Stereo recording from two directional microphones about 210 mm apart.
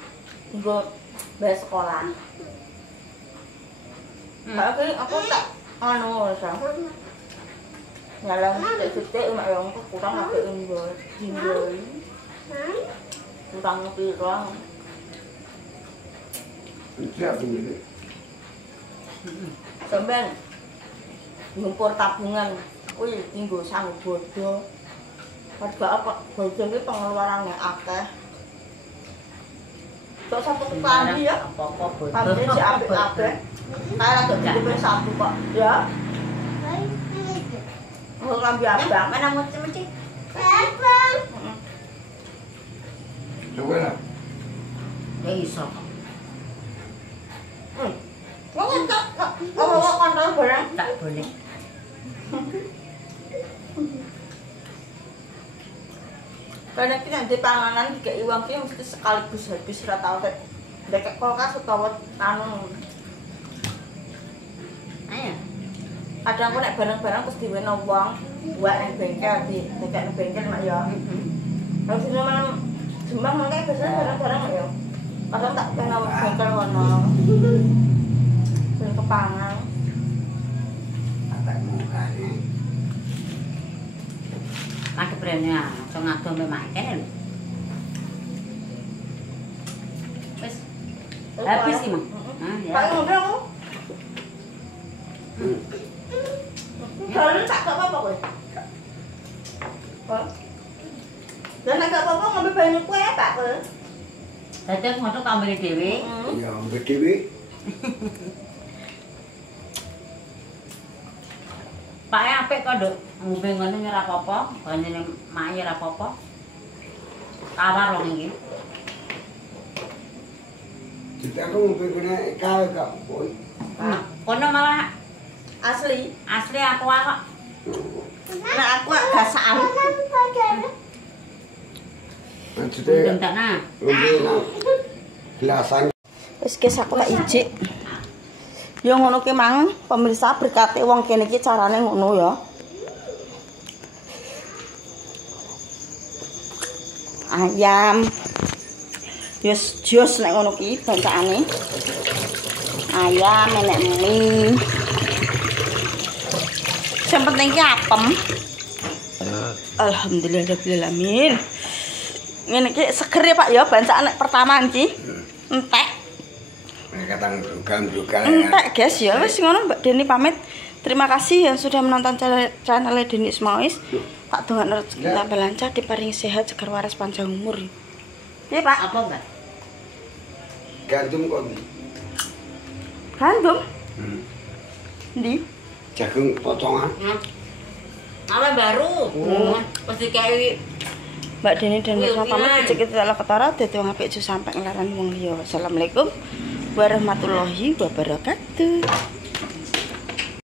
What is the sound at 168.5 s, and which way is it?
A woman's voice, centre (ahead or behind).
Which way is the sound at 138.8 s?
10° right (ahead or behind).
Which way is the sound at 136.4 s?
20° right (ahead or behind).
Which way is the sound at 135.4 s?
35° right (ahead or behind).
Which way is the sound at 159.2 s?
5° left (ahead or behind).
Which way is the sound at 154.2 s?
20° left (ahead or behind).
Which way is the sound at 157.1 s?
5° right (ahead or behind).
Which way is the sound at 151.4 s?
15° left (ahead or behind).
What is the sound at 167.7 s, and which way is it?
A man's voice, 20° right (ahead or behind).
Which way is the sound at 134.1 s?
10° right (ahead or behind).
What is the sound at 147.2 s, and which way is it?
Speech, 10° right (ahead or behind).